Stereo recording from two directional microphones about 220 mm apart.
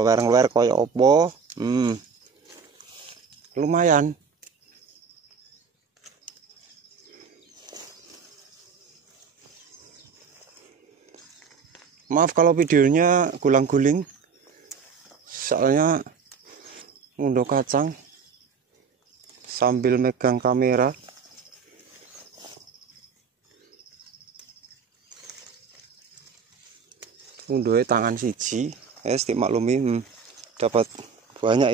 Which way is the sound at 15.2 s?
40° right (ahead or behind).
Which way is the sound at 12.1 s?
40° right (ahead or behind).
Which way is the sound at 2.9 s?
30° right (ahead or behind).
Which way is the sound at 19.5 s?
45° right (ahead or behind).